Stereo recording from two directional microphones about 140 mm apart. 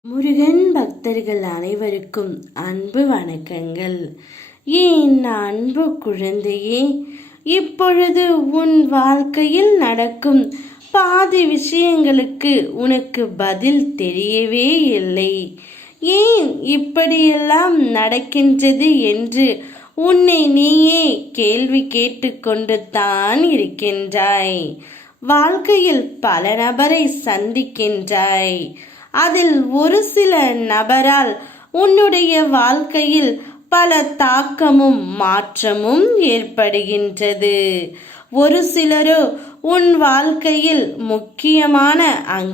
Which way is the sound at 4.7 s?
10° left (ahead or behind).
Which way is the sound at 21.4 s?
15° left (ahead or behind).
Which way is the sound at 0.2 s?
20° left (ahead or behind).